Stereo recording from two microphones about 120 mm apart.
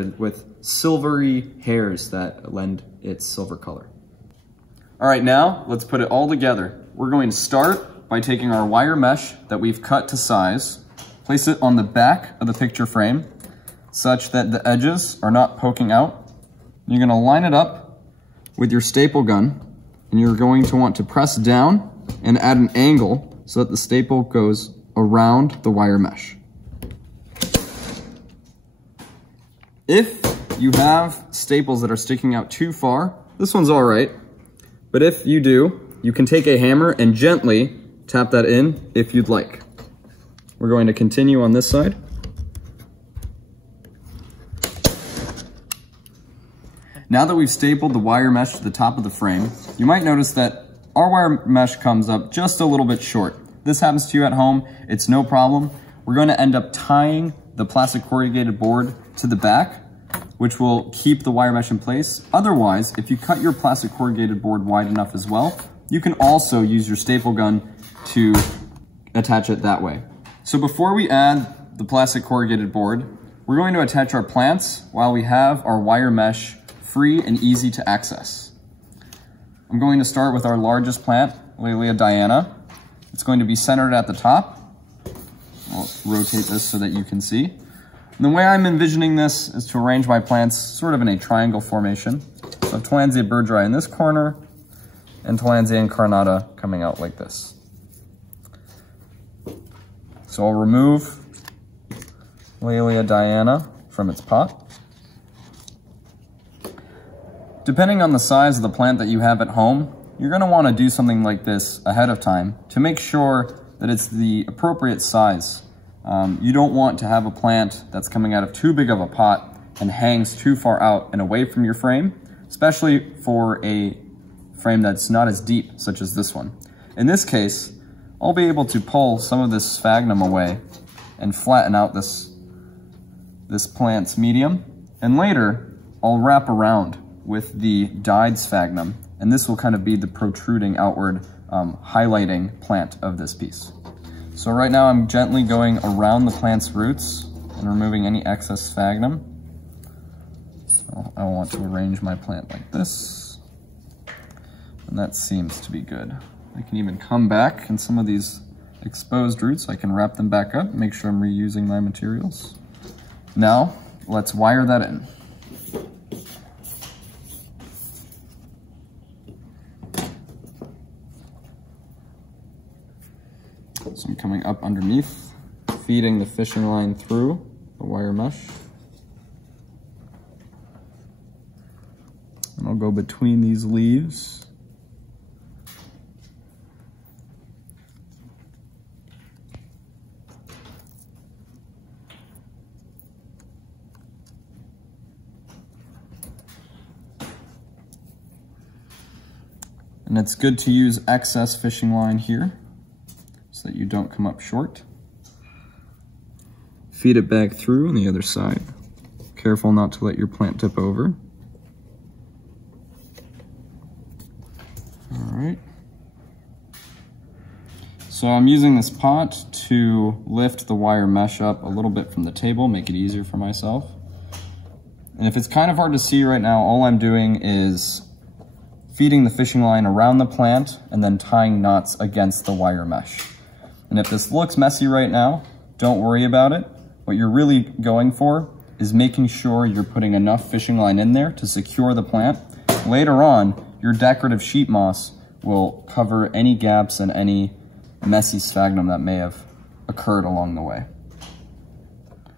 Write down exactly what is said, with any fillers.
with silvery hairs that lend its silver color. All right, now let's put it all together. We're going to start by taking our wire mesh that we've cut to size, place it on the back of the picture frame such that the edges are not poking out. You're going to line it up with your staple gun, and you're going to want to press down and add an angle so that the staple goes around the wire mesh. If you have staples that are sticking out too far, this one's all right. But if you do, you can take a hammer and gently tap that in if you'd like. We're going to continue on this side. Now that we've stapled the wire mesh to the top of the frame, you might notice that our wire mesh comes up just a little bit short. This happens to you at home, it's no problem. We're going to end up tying the plastic corrugated board to the back, which will keep the wire mesh in place. Otherwise, if you cut your plastic corrugated board wide enough as well, you can also use your staple gun to attach it that way. So before we add the plastic corrugated board, we're going to attach our plants while we have our wire mesh free and easy to access. I'm going to start with our largest plant, Laelia Diana. It's going to be centered at the top. I'll rotate this so that you can see. And the way I'm envisioning this is to arrange my plants sort of in a triangle formation. So I have Tillandsia Bergeri in this corner and Tillandsia incarnata coming out like this. So I'll remove Laelia Diana from its pot. Depending on the size of the plant that you have at home, you're going to want to do something like this ahead of time to make sure that it's the appropriate size. Um, you don't want to have a plant that's coming out of too big of a pot and hangs too far out and away from your frame, especially for a frame that's not as deep, such as this one. In this case, I'll be able to pull some of this sphagnum away and flatten out this, this plant's medium, and later I'll wrap around with the dyed sphagnum, and this will kind of be the protruding outward um, highlighting plant of this piece. So right now I'm gently going around the plant's roots and removing any excess sphagnum. So I want to arrange my plant like this, and that seems to be good. I can even come back, and some of these exposed roots, I can wrap them back up, make sure I'm reusing my materials. Now, let's wire that in. So I'm coming up underneath, feeding the fishing line through the wire mesh. And I'll go between these leaves. And it's good to use excess fishing line here so that you don't come up short. Feed it back through on the other side. Careful not to let your plant tip over. All right. So I'm using this pot to lift the wire mesh up a little bit from the table, make it easier for myself. And if it's kind of hard to see right now, all I'm doing is feeding the fishing line around the plant and then tying knots against the wire mesh. And if this looks messy right now, don't worry about it. What you're really going for is making sure you're putting enough fishing line in there to secure the plant. Later on, your decorative sheet moss will cover any gaps and any messy sphagnum that may have occurred along the way.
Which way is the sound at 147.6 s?
25° left (ahead or behind).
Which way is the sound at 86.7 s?
25° left (ahead or behind).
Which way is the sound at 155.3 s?
10° left (ahead or behind).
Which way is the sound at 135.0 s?
5° left (ahead or behind).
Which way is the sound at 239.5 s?
45° left (ahead or behind).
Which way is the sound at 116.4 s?
20° left (ahead or behind).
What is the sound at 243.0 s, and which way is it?
Speech, 25° left (ahead or behind).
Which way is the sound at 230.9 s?
40° left (ahead or behind).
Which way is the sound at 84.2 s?
20° left (ahead or behind).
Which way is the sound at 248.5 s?
30° left (ahead or behind).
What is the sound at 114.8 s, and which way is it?
Speech, 20° left (ahead or behind).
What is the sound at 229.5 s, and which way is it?
Speech, 30° left (ahead or behind).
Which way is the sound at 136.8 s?
5° left (ahead or behind).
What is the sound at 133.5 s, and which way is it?
Speech, 15° left (ahead or behind).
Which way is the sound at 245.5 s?
60° left (ahead or behind).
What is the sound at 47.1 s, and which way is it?
A man's voice, 15° left (ahead or behind).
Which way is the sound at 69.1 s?
20° left (ahead or behind).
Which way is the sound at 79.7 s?
10° left (ahead or behind).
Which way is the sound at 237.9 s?
35° left (ahead or behind).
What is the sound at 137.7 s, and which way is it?
Speech, 15° left (ahead or behind).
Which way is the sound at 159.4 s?
15° left (ahead or behind).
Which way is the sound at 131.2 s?
20° left (ahead or behind).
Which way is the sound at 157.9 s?
25° left (ahead or behind).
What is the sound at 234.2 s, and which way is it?
Speech, 25° left (ahead or behind).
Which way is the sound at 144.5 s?
30° left (ahead or behind).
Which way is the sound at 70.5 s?
10° left (ahead or behind).